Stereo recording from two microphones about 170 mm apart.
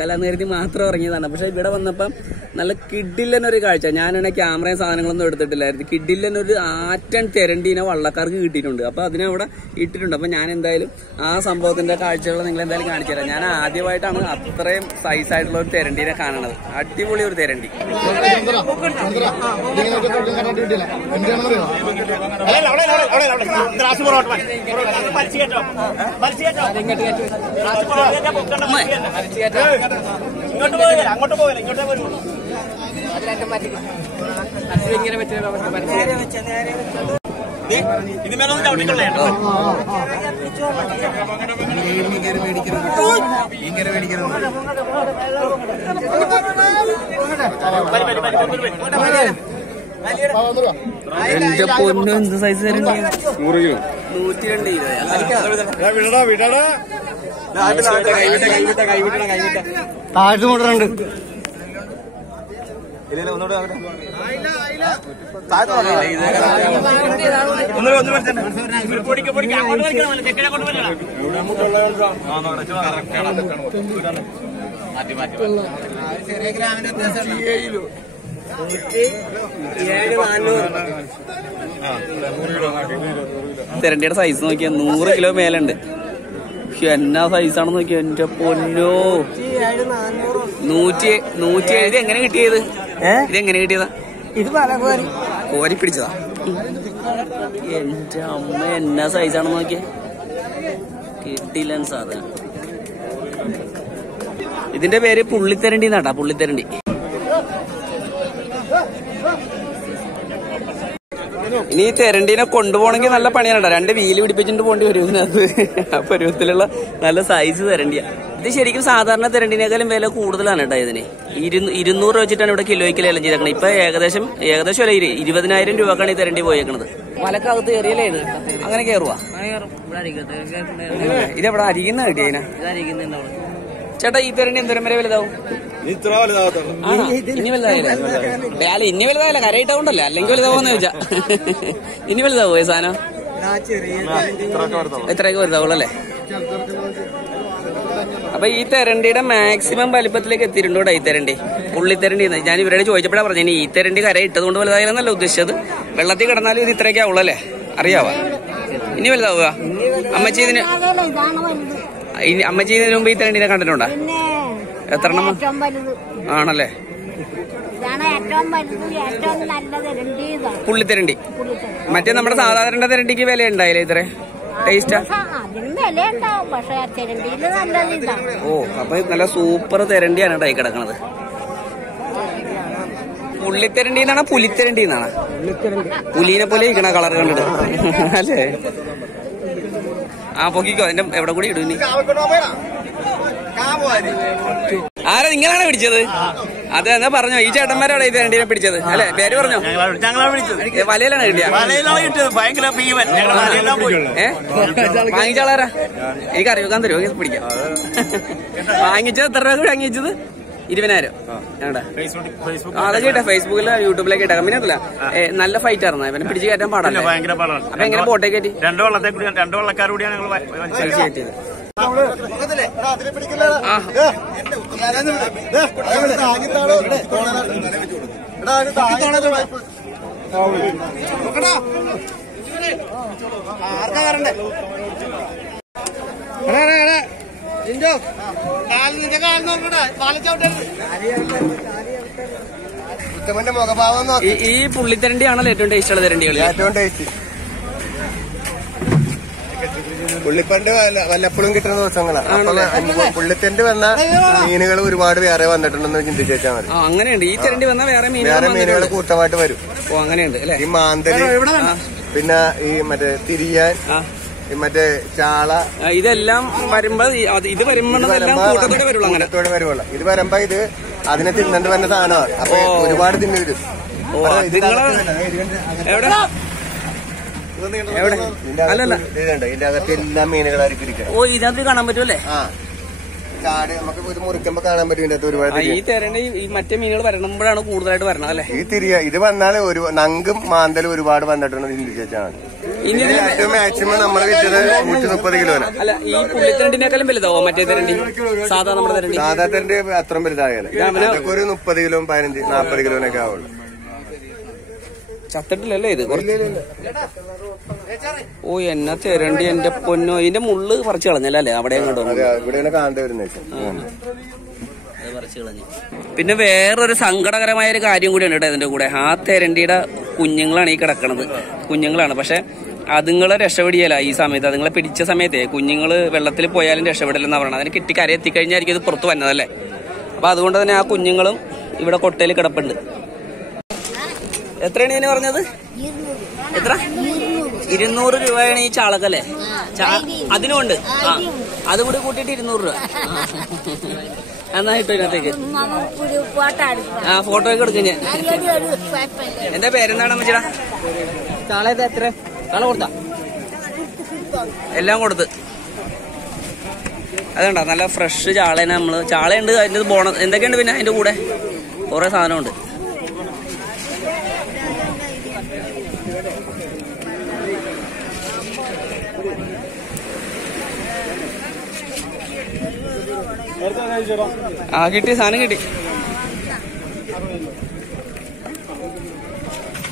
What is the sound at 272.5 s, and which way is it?
Speech, 35° left (ahead or behind).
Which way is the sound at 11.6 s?
15° left (ahead or behind).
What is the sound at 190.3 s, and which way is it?
A man's voice, centre (ahead or behind).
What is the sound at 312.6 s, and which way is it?
A man's voice, 40° right (ahead or behind).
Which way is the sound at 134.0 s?
5° left (ahead or behind).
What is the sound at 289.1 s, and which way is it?
A man's voice, 10° right (ahead or behind).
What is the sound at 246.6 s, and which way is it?
Speech, 15° left (ahead or behind).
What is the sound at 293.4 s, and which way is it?
A man's voice, 20° right (ahead or behind).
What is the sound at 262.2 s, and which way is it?
Speech, 10° left (ahead or behind).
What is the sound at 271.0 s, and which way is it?
Speech, 5° left (ahead or behind).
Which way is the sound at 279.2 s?
70° right (ahead or behind).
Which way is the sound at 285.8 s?
30° left (ahead or behind).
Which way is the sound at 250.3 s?
50° left (ahead or behind).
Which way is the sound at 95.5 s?
10° left (ahead or behind).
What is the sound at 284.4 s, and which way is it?
Speech, 55° right (ahead or behind).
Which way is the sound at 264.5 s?
Centre (ahead or behind).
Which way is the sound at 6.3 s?
20° left (ahead or behind).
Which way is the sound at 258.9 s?
5° left (ahead or behind).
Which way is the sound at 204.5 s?
55° right (ahead or behind).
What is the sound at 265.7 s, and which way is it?
Speech, 35° left (ahead or behind).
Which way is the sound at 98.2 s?
10° left (ahead or behind).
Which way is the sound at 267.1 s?
50° left (ahead or behind).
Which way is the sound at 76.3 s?
30° right (ahead or behind).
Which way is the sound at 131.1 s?
10° left (ahead or behind).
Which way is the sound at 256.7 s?
70° left (ahead or behind).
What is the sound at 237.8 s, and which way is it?
Speech, 65° left (ahead or behind).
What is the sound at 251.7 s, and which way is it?
Speech, 15° left (ahead or behind).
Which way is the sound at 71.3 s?
35° right (ahead or behind).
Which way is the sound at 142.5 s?
30° left (ahead or behind).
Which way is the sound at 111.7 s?
Centre (ahead or behind).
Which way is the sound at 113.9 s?
20° left (ahead or behind).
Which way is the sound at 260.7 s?
40° left (ahead or behind).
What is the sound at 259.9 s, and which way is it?
Speech, 65° left (ahead or behind).